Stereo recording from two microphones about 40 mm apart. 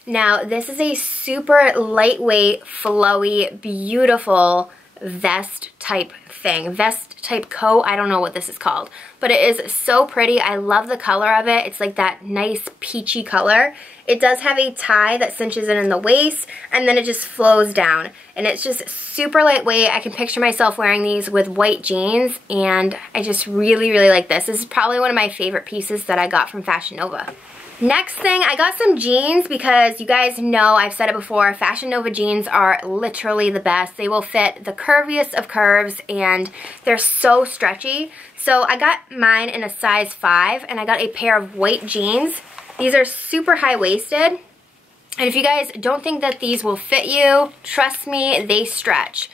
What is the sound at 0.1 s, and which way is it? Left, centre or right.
A woman's voice, right.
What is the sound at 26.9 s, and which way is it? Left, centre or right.
Speech, right.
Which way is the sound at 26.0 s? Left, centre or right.
Centre.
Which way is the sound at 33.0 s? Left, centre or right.
Right.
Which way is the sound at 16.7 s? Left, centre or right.
Right.